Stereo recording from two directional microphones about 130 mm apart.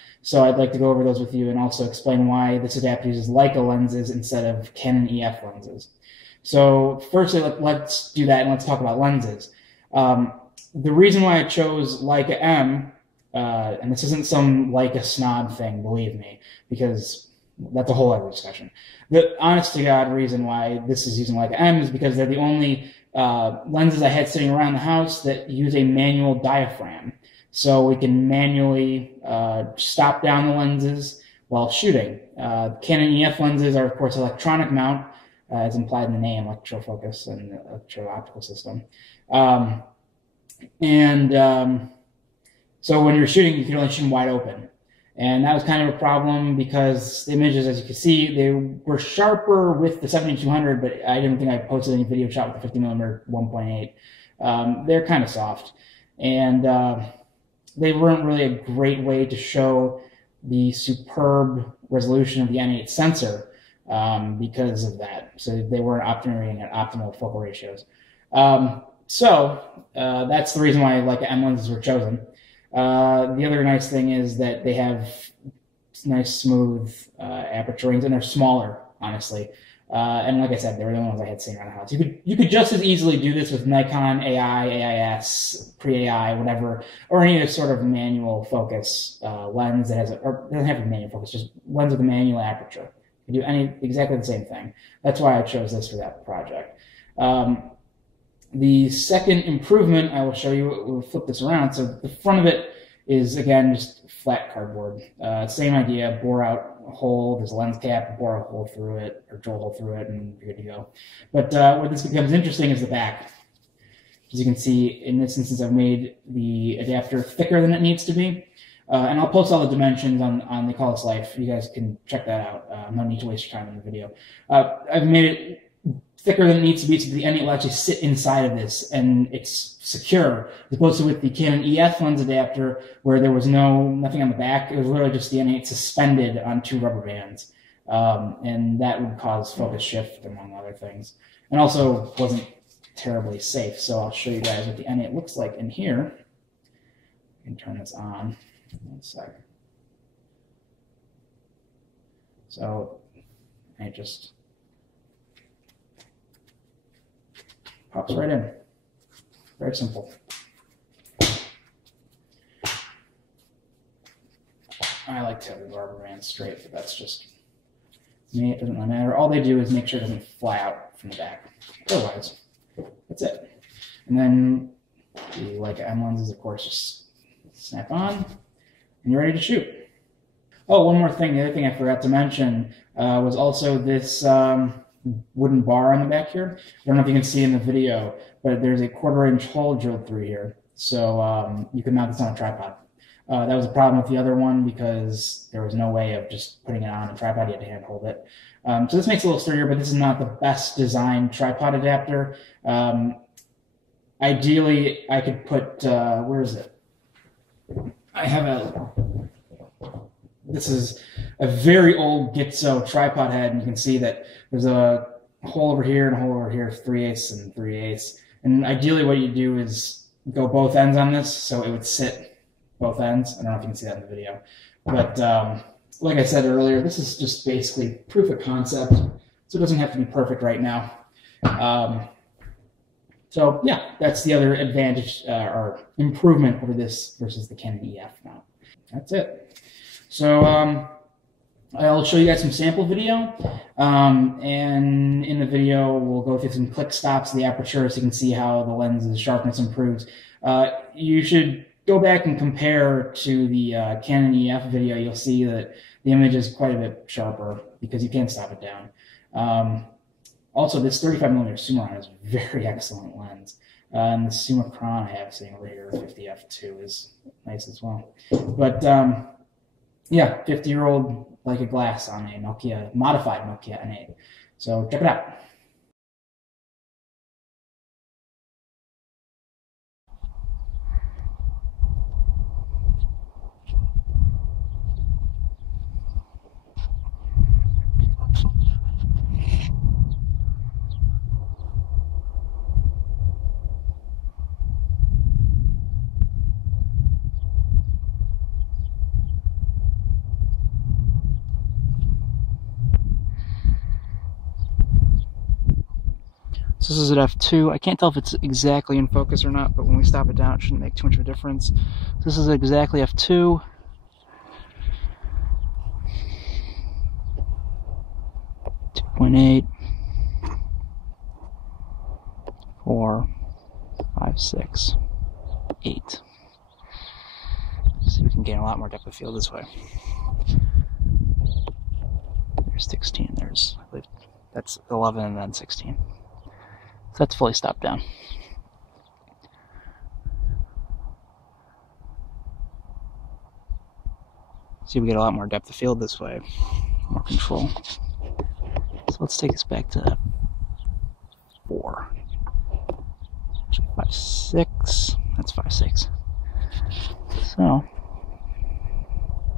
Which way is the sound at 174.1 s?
25° right (ahead or behind).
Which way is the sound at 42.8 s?
25° right (ahead or behind).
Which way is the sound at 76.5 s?
30° right (ahead or behind).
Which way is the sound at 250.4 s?
20° right (ahead or behind).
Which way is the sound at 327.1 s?
35° left (ahead or behind).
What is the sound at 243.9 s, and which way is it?
Speech, 15° right (ahead or behind).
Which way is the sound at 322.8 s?
25° left (ahead or behind).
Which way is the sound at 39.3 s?
15° right (ahead or behind).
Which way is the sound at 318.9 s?
35° left (ahead or behind).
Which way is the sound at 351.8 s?
10° left (ahead or behind).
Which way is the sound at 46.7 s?
15° right (ahead or behind).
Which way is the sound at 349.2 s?
35° left (ahead or behind).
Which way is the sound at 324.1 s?
35° left (ahead or behind).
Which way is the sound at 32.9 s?
30° right (ahead or behind).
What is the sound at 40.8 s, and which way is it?
Speech, 15° right (ahead or behind).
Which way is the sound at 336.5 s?
25° left (ahead or behind).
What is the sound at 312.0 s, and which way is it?
Speech, 25° left (ahead or behind).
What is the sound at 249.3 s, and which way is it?
Speech, 30° right (ahead or behind).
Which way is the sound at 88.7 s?
15° right (ahead or behind).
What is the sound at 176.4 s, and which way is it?
Speech, 25° right (ahead or behind).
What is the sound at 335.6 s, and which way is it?
Speech, 30° left (ahead or behind).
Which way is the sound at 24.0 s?
20° right (ahead or behind).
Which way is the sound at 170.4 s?
30° right (ahead or behind).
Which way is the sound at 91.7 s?
20° right (ahead or behind).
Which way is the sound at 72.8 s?
20° right (ahead or behind).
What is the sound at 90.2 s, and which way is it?
Speech, 35° right (ahead or behind).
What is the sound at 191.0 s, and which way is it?
Speech, 20° right (ahead or behind).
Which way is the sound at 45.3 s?
15° right (ahead or behind).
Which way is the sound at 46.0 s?
30° right (ahead or behind).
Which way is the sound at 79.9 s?
15° right (ahead or behind).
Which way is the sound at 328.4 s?
20° left (ahead or behind).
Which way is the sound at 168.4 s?
20° right (ahead or behind).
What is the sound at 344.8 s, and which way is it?
Speech, 10° left (ahead or behind).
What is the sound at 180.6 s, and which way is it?
Speech, 15° right (ahead or behind).